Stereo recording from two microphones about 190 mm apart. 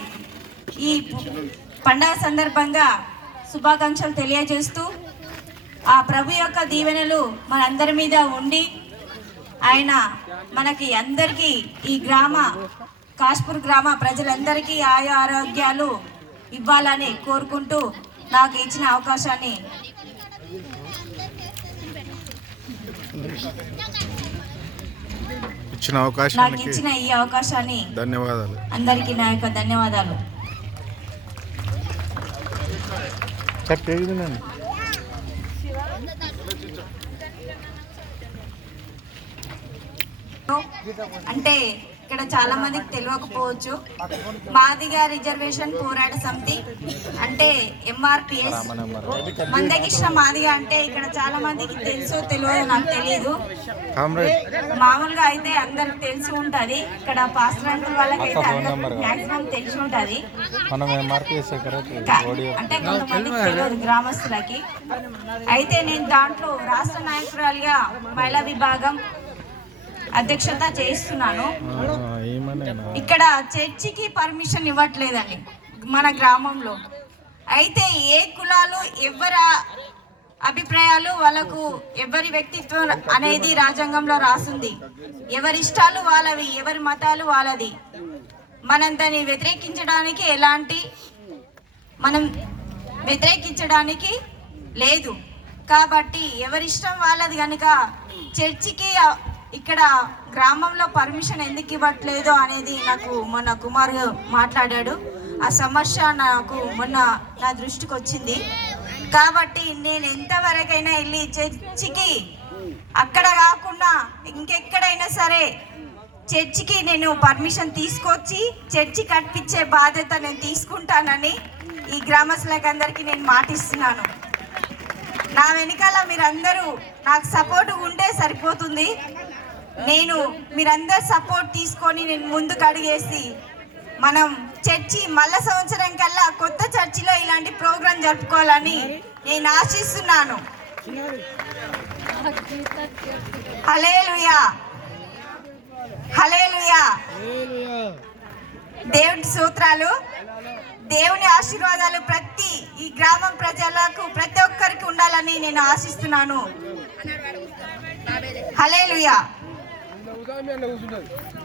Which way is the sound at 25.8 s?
Centre (ahead or behind).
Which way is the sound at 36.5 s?
Centre (ahead or behind).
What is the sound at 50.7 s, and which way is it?
A woman's voice, 15° right (ahead or behind).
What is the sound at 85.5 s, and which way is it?
Speech, 20° right (ahead or behind).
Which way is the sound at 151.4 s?
20° right (ahead or behind).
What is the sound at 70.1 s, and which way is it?
A woman's voice, 10° left (ahead or behind).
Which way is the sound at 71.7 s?
30° right (ahead or behind).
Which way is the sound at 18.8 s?
15° left (ahead or behind).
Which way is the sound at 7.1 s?
20° left (ahead or behind).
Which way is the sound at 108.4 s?
60° right (ahead or behind).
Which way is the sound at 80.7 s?
25° right (ahead or behind).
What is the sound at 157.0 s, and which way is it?
Chatter, 45° left (ahead or behind).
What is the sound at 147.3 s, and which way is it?
Speech, 35° left (ahead or behind).